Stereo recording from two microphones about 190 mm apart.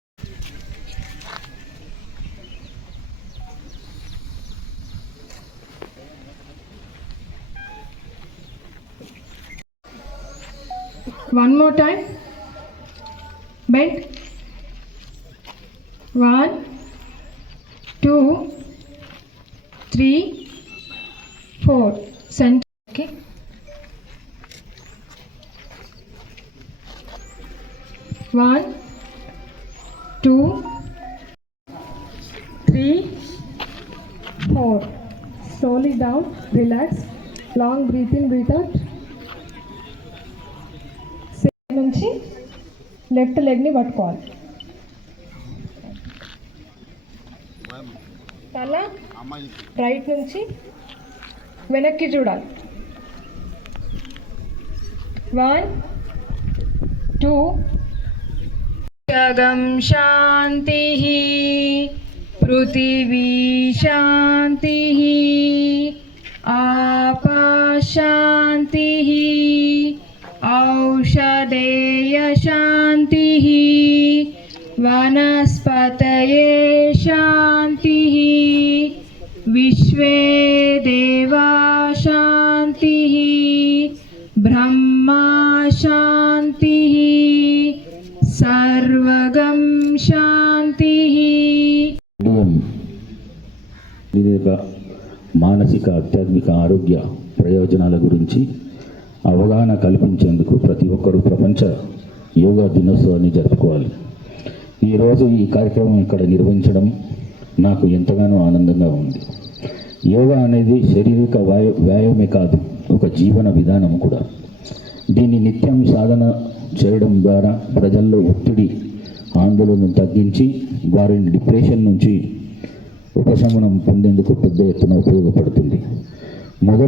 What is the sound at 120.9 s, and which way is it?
A man's voice, 50° left (ahead or behind).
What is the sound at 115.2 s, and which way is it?
A man's voice, 45° left (ahead or behind).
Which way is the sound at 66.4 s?
55° left (ahead or behind).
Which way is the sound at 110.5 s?
50° left (ahead or behind).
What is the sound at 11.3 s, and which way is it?
Speech, 55° left (ahead or behind).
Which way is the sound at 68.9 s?
55° left (ahead or behind).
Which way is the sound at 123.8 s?
40° left (ahead or behind).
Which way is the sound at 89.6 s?
55° left (ahead or behind).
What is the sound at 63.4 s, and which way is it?
Female singing, 50° left (ahead or behind).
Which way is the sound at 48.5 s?
40° right (ahead or behind).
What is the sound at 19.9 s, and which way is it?
Speech, 45° left (ahead or behind).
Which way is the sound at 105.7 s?
50° left (ahead or behind).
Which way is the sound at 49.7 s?
40° right (ahead or behind).